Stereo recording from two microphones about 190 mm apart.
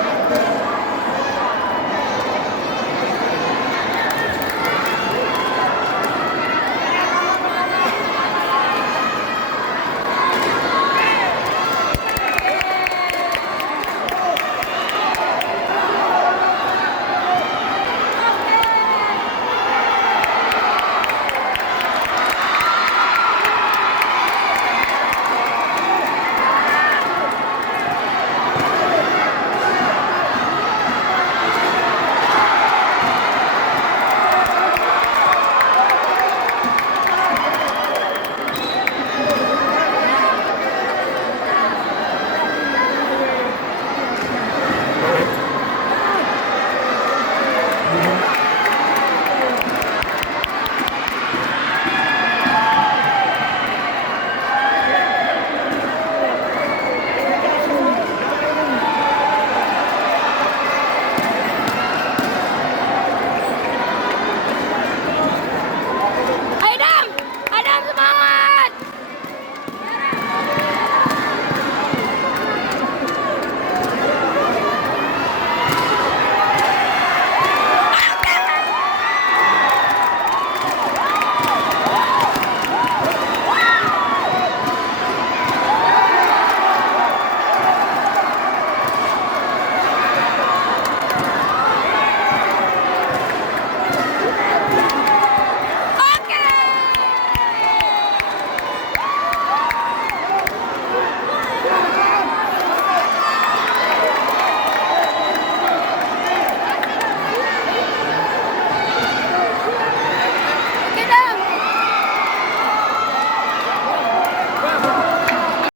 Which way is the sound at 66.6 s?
30° right (ahead or behind).